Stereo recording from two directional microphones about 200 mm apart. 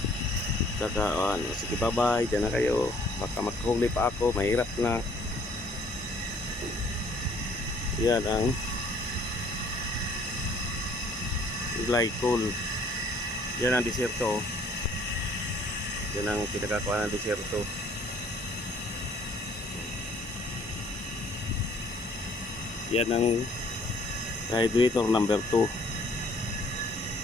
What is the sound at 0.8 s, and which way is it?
Speech, 10° left (ahead or behind).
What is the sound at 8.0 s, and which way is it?
Speech, 20° left (ahead or behind).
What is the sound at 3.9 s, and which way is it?
Speech, 10° left (ahead or behind).